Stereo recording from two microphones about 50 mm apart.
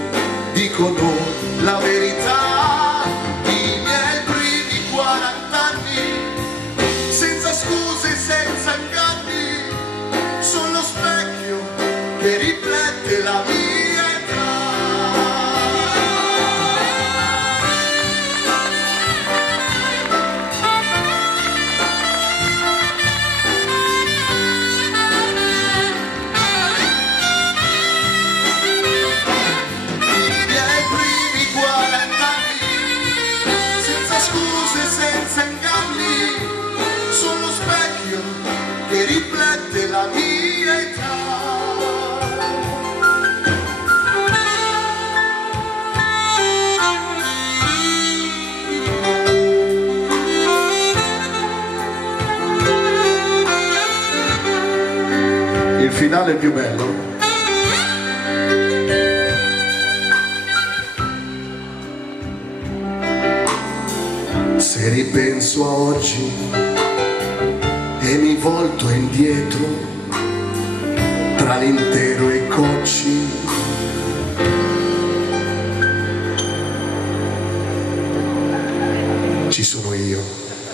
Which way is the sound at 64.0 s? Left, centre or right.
Left.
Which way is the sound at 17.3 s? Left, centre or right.
Left.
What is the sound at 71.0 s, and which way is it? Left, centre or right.
Music, left.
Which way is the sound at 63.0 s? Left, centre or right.
Left.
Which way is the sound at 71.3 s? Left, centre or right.
Left.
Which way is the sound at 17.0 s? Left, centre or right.
Centre.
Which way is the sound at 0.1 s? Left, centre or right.
Left.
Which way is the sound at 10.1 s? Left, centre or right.
Left.